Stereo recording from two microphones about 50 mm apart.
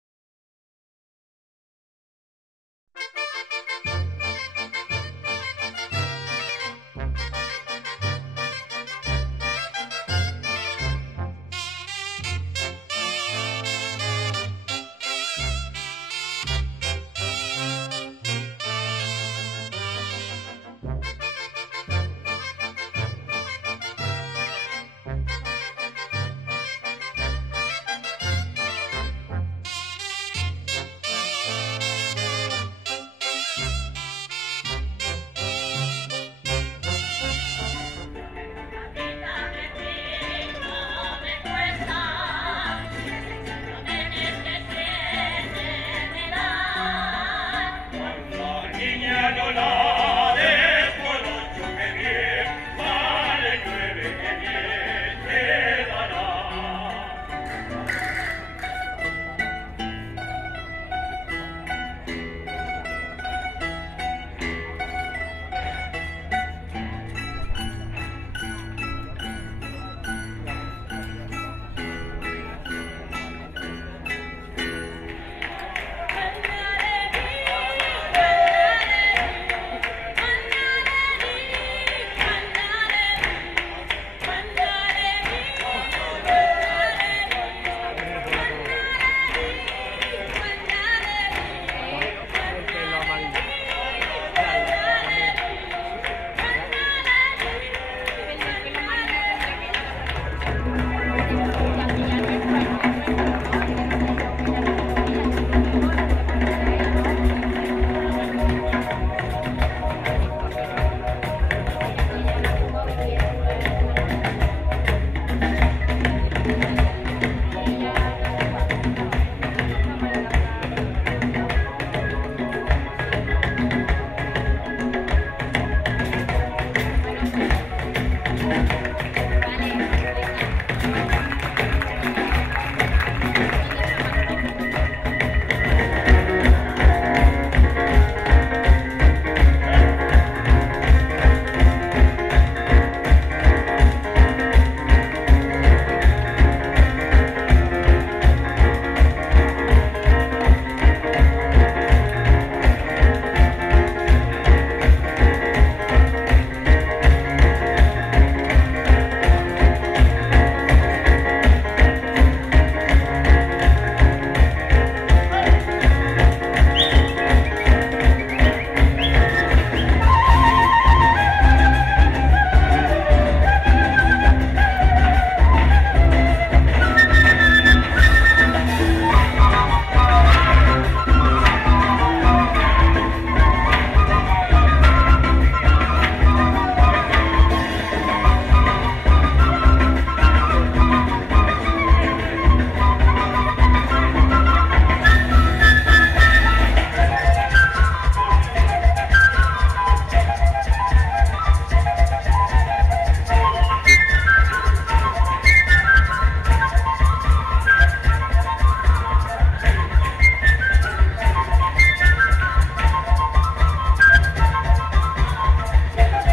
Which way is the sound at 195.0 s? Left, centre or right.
Centre.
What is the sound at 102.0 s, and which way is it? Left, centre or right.
Run, centre.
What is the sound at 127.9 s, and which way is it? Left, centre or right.
Music, centre.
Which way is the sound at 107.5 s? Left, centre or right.
Right.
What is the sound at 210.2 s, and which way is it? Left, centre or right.
Music, centre.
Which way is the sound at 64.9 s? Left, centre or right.
Centre.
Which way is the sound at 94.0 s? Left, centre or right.
Centre.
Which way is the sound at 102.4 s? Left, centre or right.
Centre.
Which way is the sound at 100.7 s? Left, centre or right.
Centre.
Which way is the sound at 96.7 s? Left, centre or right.
Centre.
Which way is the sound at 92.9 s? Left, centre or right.
Centre.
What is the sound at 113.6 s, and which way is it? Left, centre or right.
Music, centre.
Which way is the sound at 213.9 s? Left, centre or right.
Centre.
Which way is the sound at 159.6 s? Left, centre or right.
Centre.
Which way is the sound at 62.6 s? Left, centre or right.
Centre.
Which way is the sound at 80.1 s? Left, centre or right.
Centre.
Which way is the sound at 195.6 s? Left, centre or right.
Right.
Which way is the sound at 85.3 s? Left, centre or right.
Centre.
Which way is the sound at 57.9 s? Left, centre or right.
Centre.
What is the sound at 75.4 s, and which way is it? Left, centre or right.
Music, centre.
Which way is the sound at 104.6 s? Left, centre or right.
Centre.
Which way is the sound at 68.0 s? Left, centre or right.
Centre.